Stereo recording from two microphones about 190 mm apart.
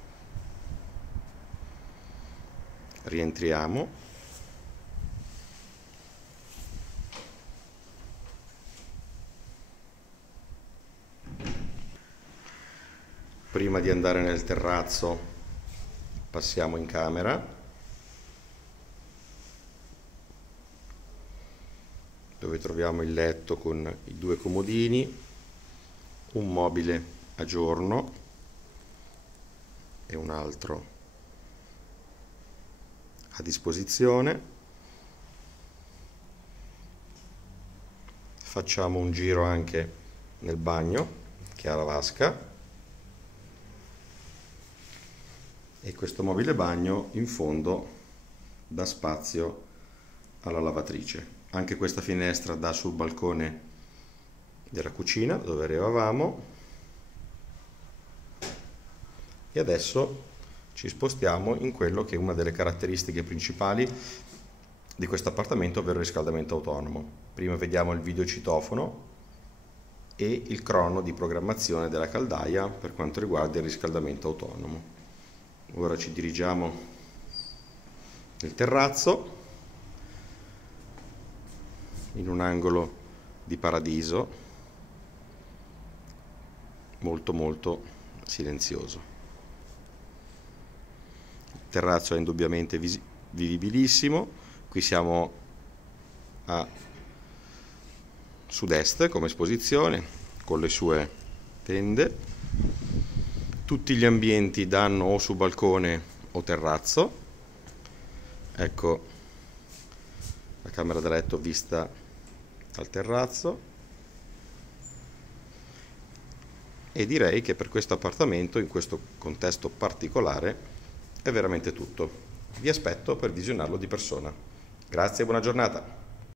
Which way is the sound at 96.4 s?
10° right (ahead or behind).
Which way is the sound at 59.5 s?
5° left (ahead or behind).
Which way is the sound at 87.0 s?
5° right (ahead or behind).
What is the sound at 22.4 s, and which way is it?
Speech, centre (ahead or behind).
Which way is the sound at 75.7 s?
5° right (ahead or behind).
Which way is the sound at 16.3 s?
Centre (ahead or behind).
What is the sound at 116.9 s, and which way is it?
Speech, 5° right (ahead or behind).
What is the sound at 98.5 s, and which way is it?
Speech, 5° right (ahead or behind).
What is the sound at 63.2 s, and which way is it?
Speech, centre (ahead or behind).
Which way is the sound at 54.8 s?
5° right (ahead or behind).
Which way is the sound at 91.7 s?
10° right (ahead or behind).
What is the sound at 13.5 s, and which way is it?
A man's voice, centre (ahead or behind).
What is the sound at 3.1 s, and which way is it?
Speech, 5° right (ahead or behind).